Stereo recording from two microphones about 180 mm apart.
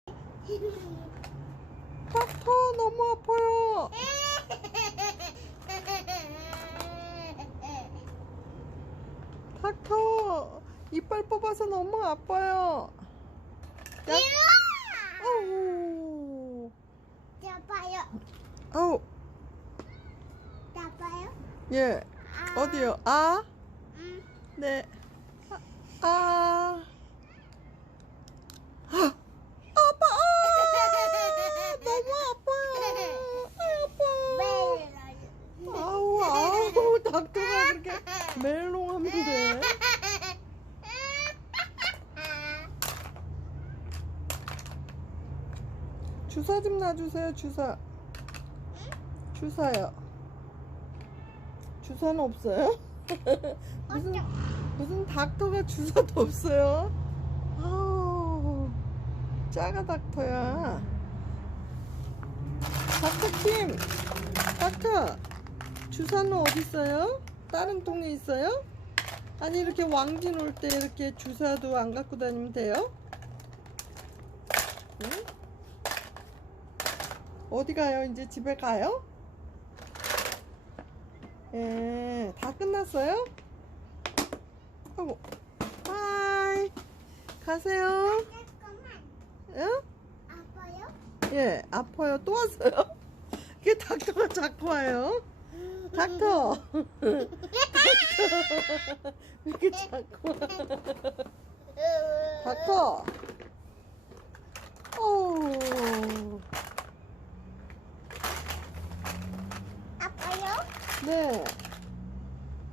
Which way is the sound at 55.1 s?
10° right (ahead or behind).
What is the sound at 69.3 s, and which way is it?
Speech, 25° right (ahead or behind).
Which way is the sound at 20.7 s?
10° right (ahead or behind).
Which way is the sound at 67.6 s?
25° right (ahead or behind).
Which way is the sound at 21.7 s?
Centre (ahead or behind).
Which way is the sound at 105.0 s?
10° right (ahead or behind).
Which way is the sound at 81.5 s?
15° right (ahead or behind).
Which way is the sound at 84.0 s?
10° left (ahead or behind).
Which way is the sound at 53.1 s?
20° right (ahead or behind).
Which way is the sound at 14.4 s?
25° right (ahead or behind).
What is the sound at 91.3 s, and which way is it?
Speech, 15° right (ahead or behind).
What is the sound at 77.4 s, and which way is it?
Speech, 15° right (ahead or behind).